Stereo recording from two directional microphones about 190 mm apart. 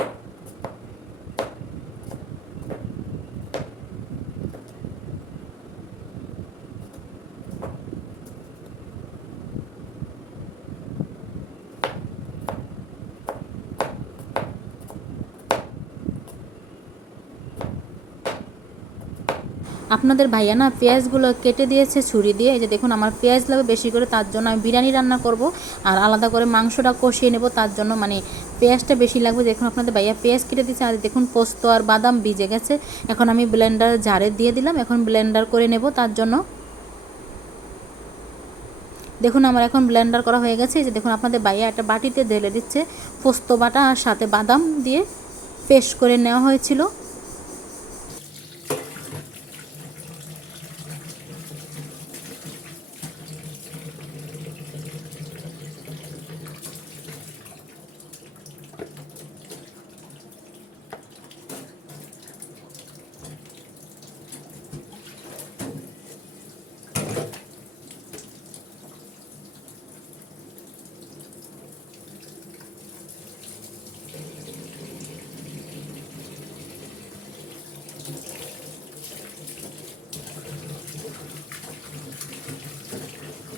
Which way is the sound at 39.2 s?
15° right (ahead or behind).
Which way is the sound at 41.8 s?
15° right (ahead or behind).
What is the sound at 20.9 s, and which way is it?
Speech, 15° right (ahead or behind).